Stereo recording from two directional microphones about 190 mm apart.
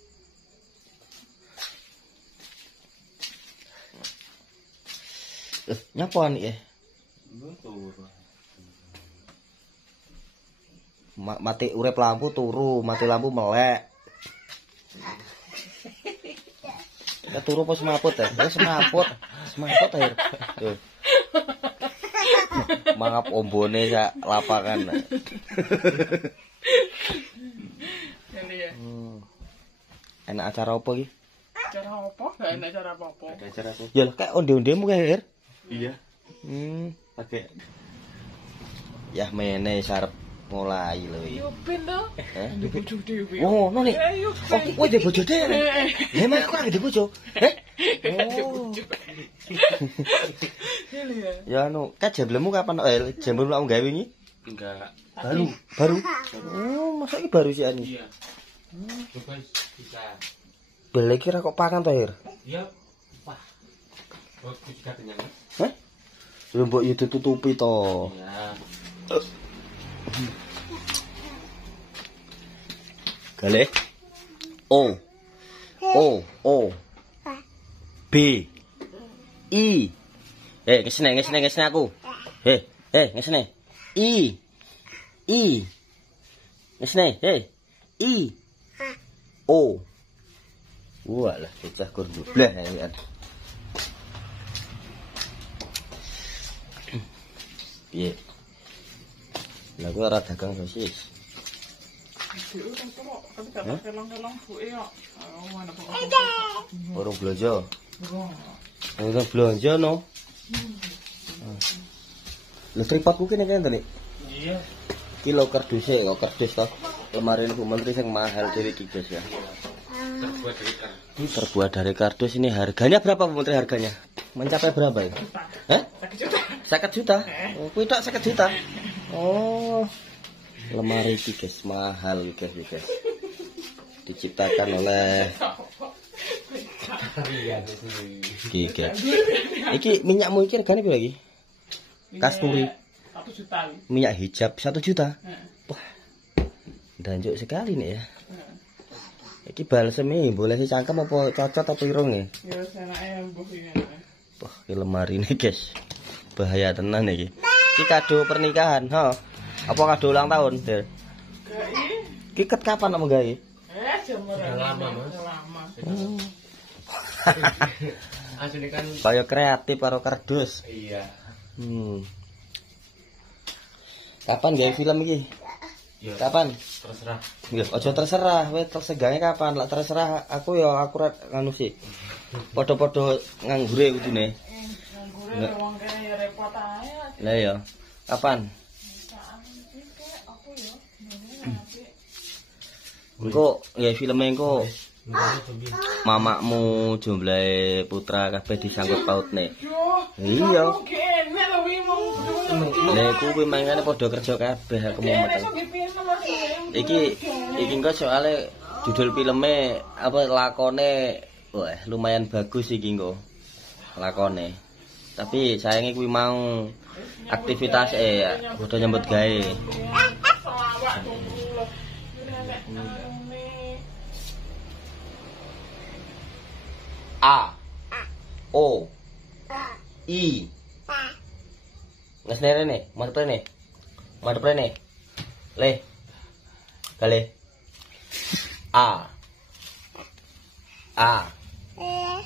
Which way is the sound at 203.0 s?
5° left (ahead or behind).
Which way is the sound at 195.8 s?
Centre (ahead or behind).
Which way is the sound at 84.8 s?
10° left (ahead or behind).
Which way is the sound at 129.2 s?
Centre (ahead or behind).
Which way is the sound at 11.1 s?
10° right (ahead or behind).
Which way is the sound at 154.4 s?
5° right (ahead or behind).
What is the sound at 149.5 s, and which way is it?
Speech, 5° left (ahead or behind).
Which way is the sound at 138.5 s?
25° left (ahead or behind).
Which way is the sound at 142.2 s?
15° left (ahead or behind).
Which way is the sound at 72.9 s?
10° right (ahead or behind).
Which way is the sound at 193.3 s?
Centre (ahead or behind).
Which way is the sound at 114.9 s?
15° left (ahead or behind).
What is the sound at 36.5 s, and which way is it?
Speech, centre (ahead or behind).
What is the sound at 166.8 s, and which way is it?
Snake, 20° left (ahead or behind).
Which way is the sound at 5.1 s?
Centre (ahead or behind).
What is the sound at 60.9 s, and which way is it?
Speech, 10° left (ahead or behind).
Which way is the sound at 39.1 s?
Centre (ahead or behind).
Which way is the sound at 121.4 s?
Centre (ahead or behind).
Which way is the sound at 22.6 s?
10° left (ahead or behind).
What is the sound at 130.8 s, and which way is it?
Speech, 35° left (ahead or behind).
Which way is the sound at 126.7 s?
10° right (ahead or behind).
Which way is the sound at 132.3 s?
15° left (ahead or behind).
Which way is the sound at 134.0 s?
25° left (ahead or behind).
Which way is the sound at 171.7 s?
25° left (ahead or behind).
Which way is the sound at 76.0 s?
Centre (ahead or behind).